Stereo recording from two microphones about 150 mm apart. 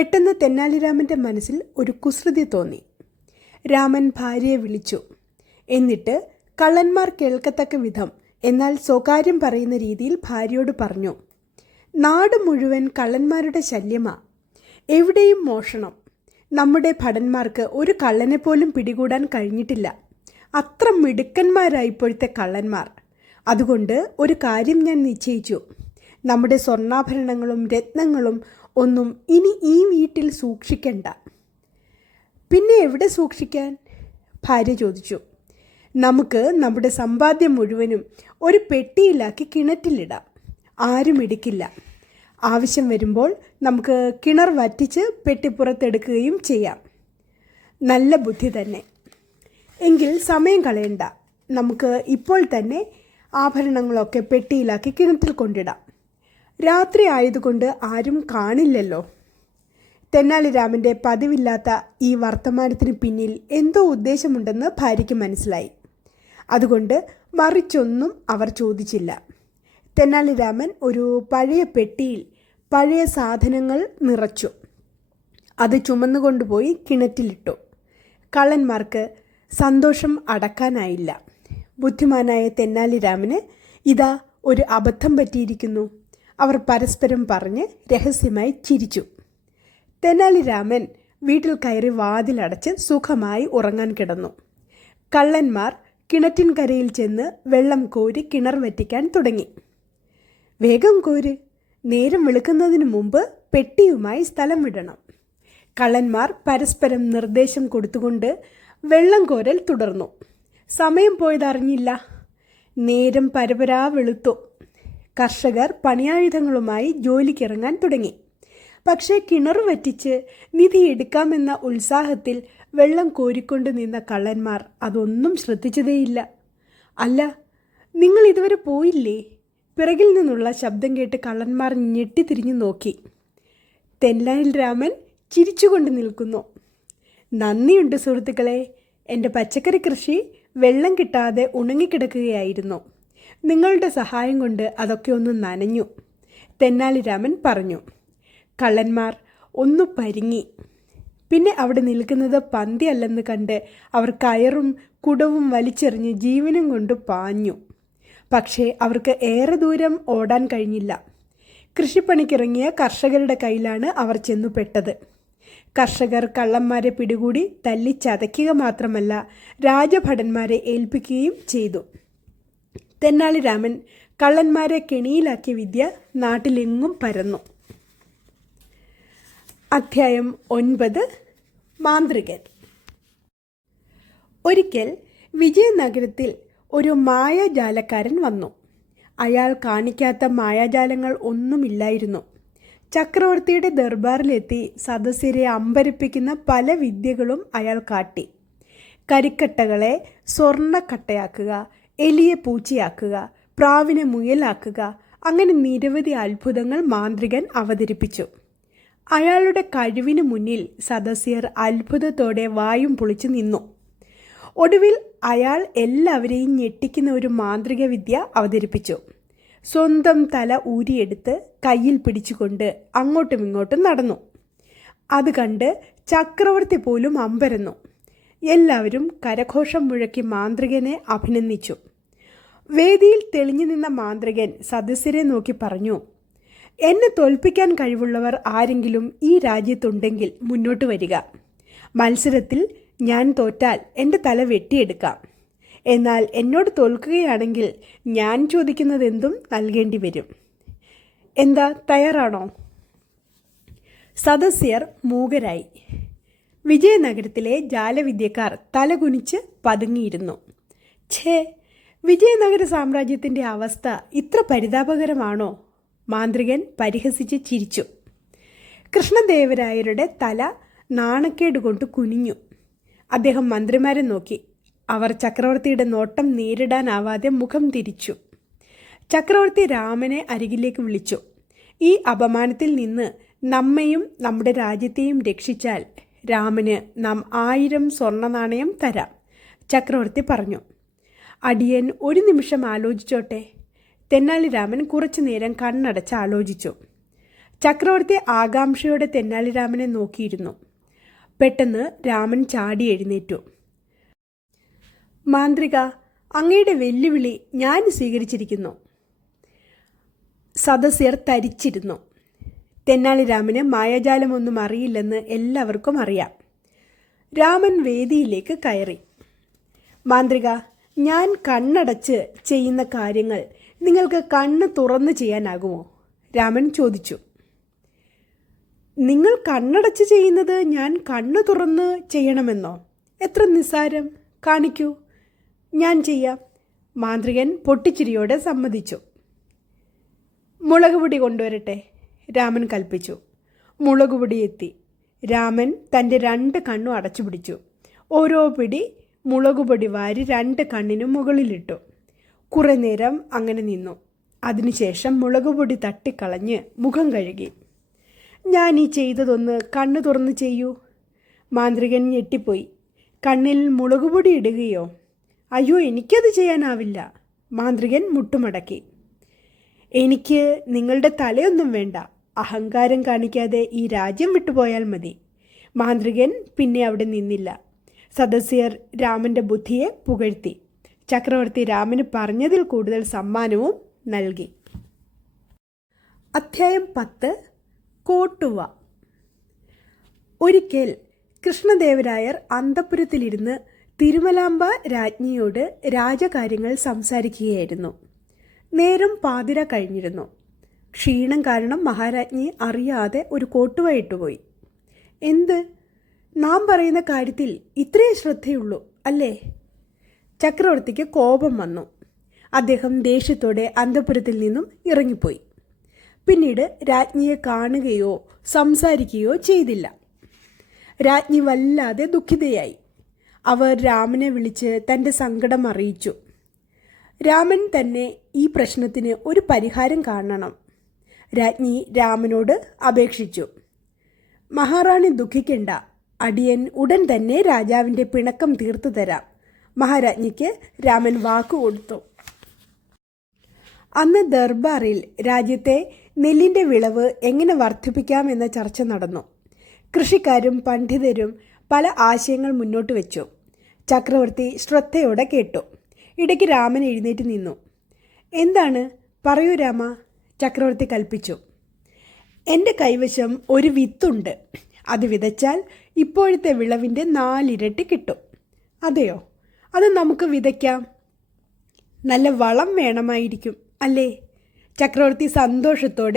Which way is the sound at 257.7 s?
Centre (ahead or behind).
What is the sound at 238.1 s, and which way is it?
A woman's voice, 15° left (ahead or behind).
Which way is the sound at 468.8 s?
20° left (ahead or behind).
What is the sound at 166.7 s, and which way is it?
A woman's voice, 10° left (ahead or behind).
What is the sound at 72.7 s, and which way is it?
A woman's voice, 25° left (ahead or behind).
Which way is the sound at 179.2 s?
15° left (ahead or behind).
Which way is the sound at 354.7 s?
15° left (ahead or behind).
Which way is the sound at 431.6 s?
30° left (ahead or behind).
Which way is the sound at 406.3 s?
20° left (ahead or behind).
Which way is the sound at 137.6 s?
10° left (ahead or behind).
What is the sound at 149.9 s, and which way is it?
A woman's voice, 10° left (ahead or behind).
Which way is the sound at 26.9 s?
20° left (ahead or behind).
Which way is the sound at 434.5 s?
30° left (ahead or behind).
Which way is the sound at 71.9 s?
10° left (ahead or behind).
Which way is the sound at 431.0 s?
25° left (ahead or behind).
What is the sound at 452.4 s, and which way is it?
A woman's voice, 5° left (ahead or behind).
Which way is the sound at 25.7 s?
20° left (ahead or behind).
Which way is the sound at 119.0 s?
20° left (ahead or behind).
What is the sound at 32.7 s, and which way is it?
A woman's voice, 25° left (ahead or behind).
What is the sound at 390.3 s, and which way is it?
A woman's voice, 15° left (ahead or behind).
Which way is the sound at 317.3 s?
10° left (ahead or behind).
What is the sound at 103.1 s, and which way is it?
A woman's voice, 20° left (ahead or behind).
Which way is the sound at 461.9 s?
20° left (ahead or behind).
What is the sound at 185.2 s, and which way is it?
A woman's voice, 30° left (ahead or behind).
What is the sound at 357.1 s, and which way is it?
A woman's voice, 5° left (ahead or behind).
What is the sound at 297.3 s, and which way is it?
A woman's voice, 10° left (ahead or behind).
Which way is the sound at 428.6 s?
30° left (ahead or behind).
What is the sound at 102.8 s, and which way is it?
A woman's voice, 5° left (ahead or behind).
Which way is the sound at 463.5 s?
10° left (ahead or behind).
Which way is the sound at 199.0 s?
10° left (ahead or behind).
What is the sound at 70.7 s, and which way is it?
Speech, 20° left (ahead or behind).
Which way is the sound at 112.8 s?
20° left (ahead or behind).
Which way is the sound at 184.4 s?
10° left (ahead or behind).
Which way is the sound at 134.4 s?
Centre (ahead or behind).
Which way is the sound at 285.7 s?
5° left (ahead or behind).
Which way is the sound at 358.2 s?
10° left (ahead or behind).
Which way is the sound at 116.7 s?
15° left (ahead or behind).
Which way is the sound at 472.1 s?
15° left (ahead or behind).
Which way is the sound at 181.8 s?
30° left (ahead or behind).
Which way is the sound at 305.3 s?
15° left (ahead or behind).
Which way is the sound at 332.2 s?
15° left (ahead or behind).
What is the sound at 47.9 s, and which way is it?
A woman's voice, 15° left (ahead or behind).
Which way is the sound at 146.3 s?
15° left (ahead or behind).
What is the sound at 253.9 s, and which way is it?
A woman's voice, 10° left (ahead or behind).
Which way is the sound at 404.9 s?
20° left (ahead or behind).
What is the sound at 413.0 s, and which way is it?
Speech, 30° left (ahead or behind).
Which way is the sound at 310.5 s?
20° left (ahead or behind).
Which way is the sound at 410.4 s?
20° left (ahead or behind).